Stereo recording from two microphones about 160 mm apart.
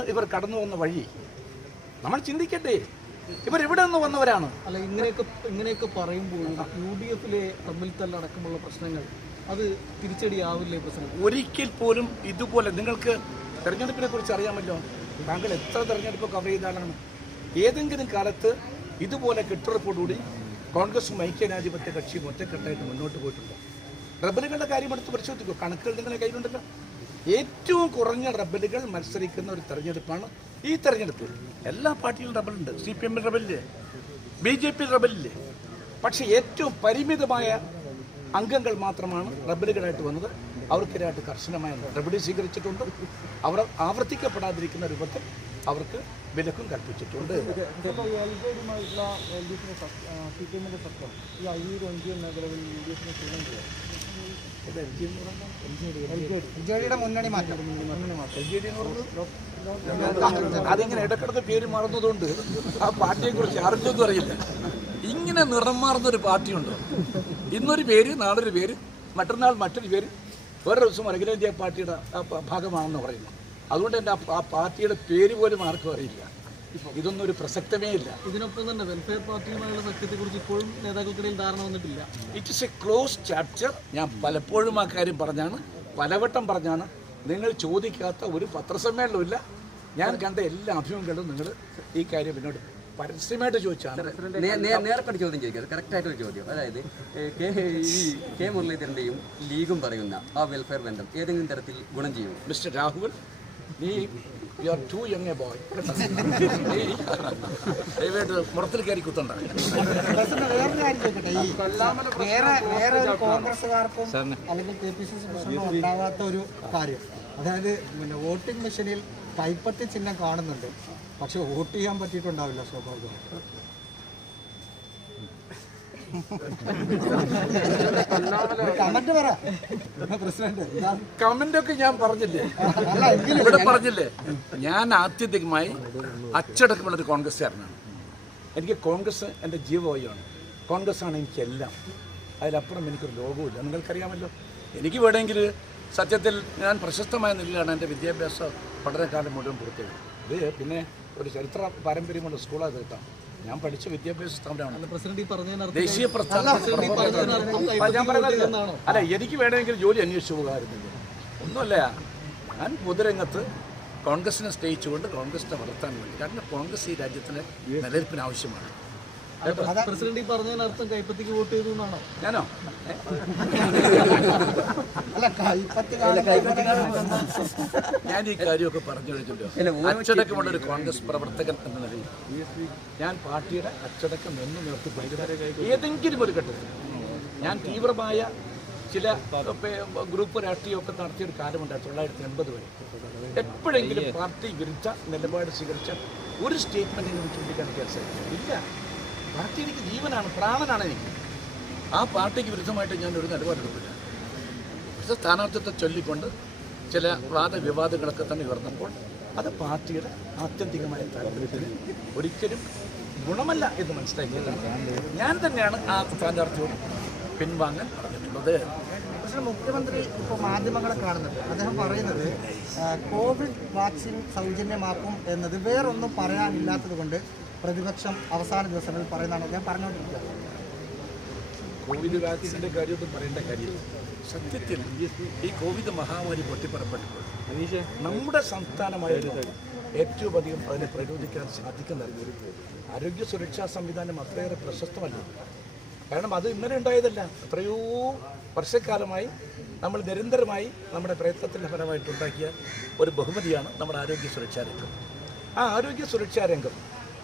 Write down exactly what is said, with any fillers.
ഇവർ കടന്നു വന്ന വഴി നമ്മൾ ചിന്തിക്കട്ടെ. ഇവർ ഇവിടെ നിന്ന് വന്നവരാണ്. അല്ല, ഇങ്ങനെയൊക്കെ ഇങ്ങനെയൊക്കെ പറയുമ്പോഴും യു ഡി എഫിലെ തമ്മിൽ തല്ലടക്കമുള്ള പ്രശ്നങ്ങൾ അത് തിരിച്ചടിയാവില്ലേ പ്രശ്നം? ഒരിക്കൽ പോലും ഇതുപോലെ നിങ്ങൾക്ക് തെരഞ്ഞെടുപ്പിനെ കുറിച്ച് അറിയാമല്ലോ. താങ്കൾ എത്ര തെരഞ്ഞെടുപ്പ് കവർ ചെയ്താലാണ് ഏതെങ്കിലും കാലത്ത് ഇതുപോലെ കെട്ടുറപ്പോടുകൂടി കോൺഗ്രസും ഐക്യജനാധിപത്യ കക്ഷിയും ഒറ്റക്കെട്ടായിട്ട് മുന്നോട്ട് പോയിട്ടുണ്ടോ? റബ്ബലുകളുടെ കാര്യം എടുത്ത് പരിശോധിക്കും. കണക്കുകൾ നിങ്ങളുടെ കയ്യിലുണ്ടല്ലോ. ഏറ്റവും കുറഞ്ഞ റബ്ബലുകൾ മത്സരിക്കുന്ന ഒരു തെരഞ്ഞെടുപ്പാണ് ഈ തെരഞ്ഞെടുപ്പ്. എല്ലാ പാർട്ടിയിലും റബ്ബലുണ്ട്. സി പി എമ്മിൽ റബ്ബലില്ലേ, ബി ജെ പി റബ്ബലില്ലേ. പക്ഷേ ഏറ്റവും പരിമിതമായ അംഗങ്ങൾ മാത്രമാണ് റബ്ബലുകളായിട്ട് വന്നത്. അവർക്കെതിരായിട്ട് കർശനമായ നടപടി സ്വീകരിച്ചിട്ടുണ്ട്. അവർ ആവർത്തിക്കപ്പെടാതിരിക്കുന്ന രൂപത്തിൽ അവർക്ക് വിലക്കും കൽപ്പിച്ചിട്ടുണ്ട്. അതിങ്ങനെ ഇടക്കിടക്ക് പേര് മാറുന്നതുകൊണ്ട് ആ പാർട്ടിയെ കുറിച്ച് ആർക്കൊന്നും അറിയില്ല. ഇങ്ങനെ നിറം മാറുന്നൊരു പാർട്ടിയുണ്ടോ? ഇന്നൊരു പേര്, നാളൊരു പേര്, മറ്റന്നാൾ മറ്റൊരു പേര്. ഓരോ ദിവസം അഖിലേന്ത്യാ പാർട്ടിയുടെ ഭാഗമാണെന്ന് പറയുന്നു. അതുകൊണ്ട് എൻ്റെ ആ പാർട്ടിയുടെ പേര് പോലും ആർക്കും അറിയില്ല. ഇതൊന്നും ഒരു പ്രസക്തമേ ഇല്ല. ഇതിനൊപ്പം തന്നെ വെൽഫെയർ പാർട്ടിയുമായുള്ള സഖ്യത്തെക്കുറിച്ച് ഇപ്പോഴും നേതാക്കൾക്കിടയിൽ ധാരണ വന്നിട്ടില്ല. It is A close chapter. ഞാൻ പലപ്പോഴും ആ കാര്യം പറഞ്ഞാണ്, പലവട്ടം പറഞ്ഞാണ്. നിങ്ങൾ ചോദിക്കാത്ത ഒരു പത്രസമ്മേളനമില്ല. ഞാൻ കണ്ട എല്ലാ അഭിമുഖങ്ങളും നിങ്ങൾ ഈ കാര്യം എന്നോട് പരസ്യമായിട്ട് ചോദിച്ചാണ്. നേരത്തെ ചോദ്യം ചോദിക്കുന്നത് കറക്റ്റായിട്ടൊരു ചോദ്യം. അതായത് ഈ കെ മുരളീധരൻ്റെയും ലീഗും പറയുന്ന ആ വെൽഫെയർ ബന്ധം ഏതെങ്കിലും തരത്തിൽ ഗുണം ചെയ്യും? മിസ്റ്റർ രാഹുൽ, നീ you are to young A boy. ദയവായിട്ട് മുറത്തിൽ കയറി കുത്തണ്ട. വേറെ വേറെ ഒരു കോൺഗ്രസ്സുകാർക്കും അല്ലെങ്കിൽ കെ പി സി സി പ്രസിഡന്റും ഉണ്ടാവാത്ത ഒരു കാര്യം, അതായത് പിന്നെ വോട്ടിംഗ് മെഷീനിൽ കൈപ്പത്തി ചിഹ്നം കാണുന്നുണ്ട്, പക്ഷെ വോട്ട് ചെയ്യാൻ പറ്റിയിട്ടുണ്ടാവില്ല. സ്വാഭാവികമായിട്ട് കമന്റ് പറ പ്രസിഡന്റ്. കമന്റൊക്കെ ഞാൻ പറഞ്ഞില്ലേ, ഇവിടെ പറഞ്ഞില്ലേ. ഞാൻ ആത്യന്തികമായി അച്ചടക്കമുള്ളൊരു കോൺഗ്രസ്സുകാരനാണ്. എനിക്ക് കോൺഗ്രസ് എൻ്റെ ജീവവായുവാണ്. കോൺഗ്രസ്സാണ് എനിക്കെല്ലാം. അതിലപ്പുറം എനിക്കൊരു ലോകവുമില്ല. നിങ്ങൾക്കറിയാമല്ലോ. എനിക്ക് വേണമെങ്കിൽ സത്യത്തിൽ ഞാൻ പ്രശസ്തമായ നിലയിലാണ് എൻ്റെ വിദ്യാഭ്യാസ പഠനകാലം മുഴുവൻ പൂർത്തിയായത്. ഇത് പിന്നെ ഒരു ചരിത്ര പാരമ്പര്യമുള്ള സ്കൂളാണ് കേട്ടാം. ഞാൻ പഠിച്ച വിദ്യാഭ്യാസ സ്ഥാപനമാണ് ദേശീയ പ്രസ്ഥാനം. ഞാൻ പറയുന്നത് അല്ല, എനിക്ക് വേണമെങ്കിൽ ജോലി അന്വേഷിച്ചു പോകാമായിരുന്നില്ല. ഒന്നുമല്ല, ഞാൻ പൊതുരംഗത്ത് കോൺഗ്രസിനെ സ്നേഹിച്ചുകൊണ്ട് കോൺഗ്രസിനെ വളർത്താൻ വേണ്ടി. കാരണം കോൺഗ്രസ് ഈ രാജ്യത്തിന് നിലനിൽപ്പിന് ആവശ്യമാണ്. പ്രസിഡന്റ് പറഞ്ഞതിനർത്ഥം കൈപ്പത്തിക്ക് വോട്ട് ചെയ്തു എന്നാണോ? ഞാനോ? ഞാൻ ഈ കാര്യമൊക്കെ പറഞ്ഞു കഴിഞ്ഞിട്ടുണ്ടോ? അച്ചടക്കമുള്ള ഒരു കോൺഗ്രസ് പ്രവർത്തകൻ എന്ന നിലയിൽ ഞാൻ പാർട്ടിയുടെ അച്ചടക്കം എന്നും നിർത്തി. ഏതെങ്കിലും ഒരു ഘട്ടത്തിൽ ഞാൻ തീവ്രമായ ചില ഗ്രൂപ്പ് രാഷ്ട്രീയമൊക്കെ നടത്തിയൊരു കാലമുണ്ടായിരുന്നു. തൊള്ളായിരത്തി എൺപത് വരെ എപ്പോഴെങ്കിലും പാർട്ടി വിരുദ്ധ നിലപാട് സ്വീകരിച്ച ഒരു സ്റ്റേറ്റ്മെന്റ് എനിക്ക് ചൂണ്ടിക്കാണിക്കാൻ സാധിക്കും ഇല്ല. പാർട്ടി എനിക്ക് ജീവനാണ്, പ്രാണനാണ് എനിക്ക്. ആ പാർട്ടിക്ക് വിരുദ്ധമായിട്ട് ഞാൻ ഒരു നിലപാടെടുക്കില്ല. പക്ഷേ സ്ഥാനാർത്ഥിത്വത്തെ ചൊല്ലിക്കൊണ്ട് ചില വാദവിവാദങ്ങളൊക്കെ തന്നെ ഉയർന്നപ്പോൾ അത് പാർട്ടിയുടെ ആത്യന്തികമായ താല്പര്യത്തിന് ഒരിക്കലും ഗുണമല്ല എന്ന് മനസ്സിലാക്കിയതാണ്. ഞാൻ തന്നെയാണ് ആ സ്ഥാനാർത്ഥിയോട് പിൻവാങ്ങാൻ പറഞ്ഞിട്ടുള്ളത്. പക്ഷേ മുഖ്യമന്ത്രി ഇപ്പോൾ മാധ്യമങ്ങളെ കാണുന്നുണ്ട്. അദ്ദേഹം പറയുന്നത് കോവിഡ് വാക്സിൻ സൗജന്യമാക്കും എന്നത് വേറൊന്നും പറയാനില്ലാത്തത് കൊണ്ട് പ്രതിപക്ഷം അവസാന ദിവസങ്ങളിൽ പറയുന്നതാണ് ഞാൻ പറഞ്ഞുകൊണ്ടിരിക്കുന്നത്. കോവിഡ് വാക്സിൻ്റെ കാര്യമൊന്നും പറയേണ്ട കാര്യമില്ല. സത്യത്തിൽ ഈ കോവിഡ് മഹാമാരി പൊട്ടിപ്പുറപ്പെട്ടപ്പോൾ നമ്മുടെ സംസ്ഥാനമായിരുന്നു ഏറ്റവും അധികം അതിനെ പ്രതിരോധിക്കാൻ സാധിക്കുന്നതായിരുന്നു. ആരോഗ്യ സുരക്ഷാ സംവിധാനം അത്രയേറെ പ്രശസ്തമല്ല. കാരണം അത് ഇന്നലെ ഉണ്ടായതല്ല. എത്രയോ വർഷക്കാലമായി നമ്മൾ നിരന്തരമായി നമ്മുടെ പ്രയത്നത്തിൻ്റെ ഫലമായിട്ടുണ്ടാക്കിയ ഒരു ബഹുമതിയാണ് നമ്മുടെ ആരോഗ്യ സുരക്ഷാ രംഗം. ആ ആരോഗ്യ സുരക്ഷാ രംഗം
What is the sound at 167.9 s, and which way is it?
Speech, centre (ahead or behind).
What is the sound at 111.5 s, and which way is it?
Speech, 25° right (ahead or behind).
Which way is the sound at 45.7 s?
Centre (ahead or behind).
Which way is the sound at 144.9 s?
Centre (ahead or behind).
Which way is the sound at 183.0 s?
Centre (ahead or behind).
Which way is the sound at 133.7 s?
Centre (ahead or behind).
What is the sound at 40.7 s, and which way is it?
Speech, centre (ahead or behind).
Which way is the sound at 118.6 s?
35° right (ahead or behind).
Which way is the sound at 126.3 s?
45° right (ahead or behind).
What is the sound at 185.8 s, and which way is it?
Speech, 5° left (ahead or behind).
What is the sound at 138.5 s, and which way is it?
Speech, 5° right (ahead or behind).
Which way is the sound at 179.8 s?
10° left (ahead or behind).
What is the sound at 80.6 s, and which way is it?
Speech, 30° right (ahead or behind).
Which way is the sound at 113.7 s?
35° right (ahead or behind).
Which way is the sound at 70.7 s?
5° left (ahead or behind).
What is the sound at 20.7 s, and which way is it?
A man's voice, centre (ahead or behind).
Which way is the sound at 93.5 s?
5° right (ahead or behind).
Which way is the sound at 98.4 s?
20° right (ahead or behind).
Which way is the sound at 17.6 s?
5° left (ahead or behind).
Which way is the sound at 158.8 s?
Centre (ahead or behind).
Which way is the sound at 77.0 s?
Centre (ahead or behind).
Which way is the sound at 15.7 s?
5° left (ahead or behind).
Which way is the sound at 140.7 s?
5° right (ahead or behind).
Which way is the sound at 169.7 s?
30° right (ahead or behind).